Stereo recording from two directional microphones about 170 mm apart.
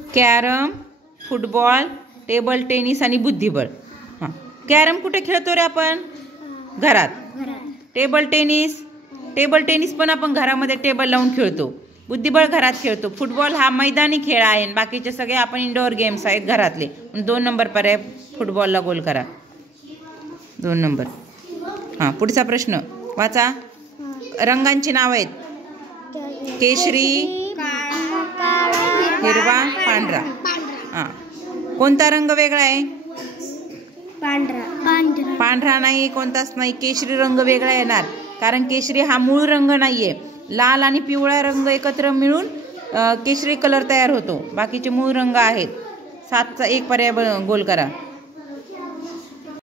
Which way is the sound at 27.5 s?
5° left (ahead or behind).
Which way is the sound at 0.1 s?
15° right (ahead or behind).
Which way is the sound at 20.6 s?
15° right (ahead or behind).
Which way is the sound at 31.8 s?
20° right (ahead or behind).